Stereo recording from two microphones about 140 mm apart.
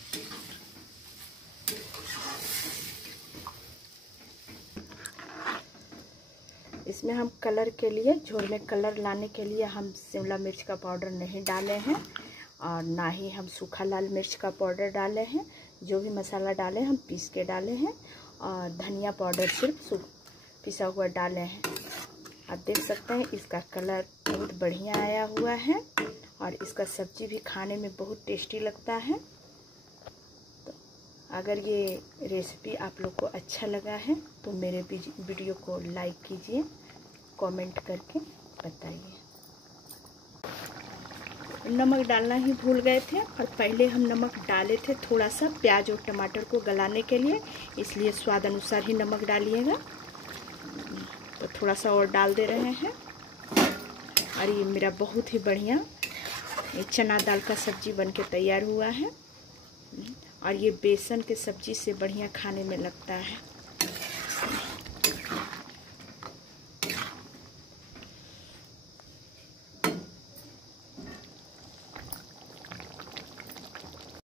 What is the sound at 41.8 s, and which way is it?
Speech, 55° left (ahead or behind).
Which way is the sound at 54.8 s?
90° left.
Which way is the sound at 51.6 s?
70° left (ahead or behind).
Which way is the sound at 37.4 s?
20° left (ahead or behind).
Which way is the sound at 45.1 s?
65° left (ahead or behind).